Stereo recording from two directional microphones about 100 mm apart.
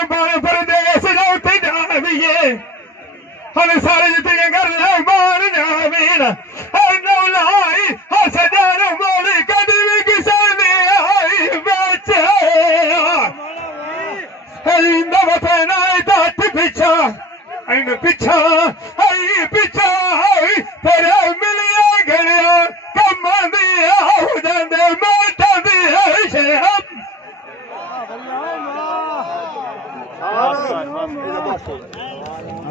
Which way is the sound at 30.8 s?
10° left (ahead or behind).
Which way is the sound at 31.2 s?
30° left (ahead or behind).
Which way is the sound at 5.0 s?
40° left (ahead or behind).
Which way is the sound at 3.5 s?
25° left (ahead or behind).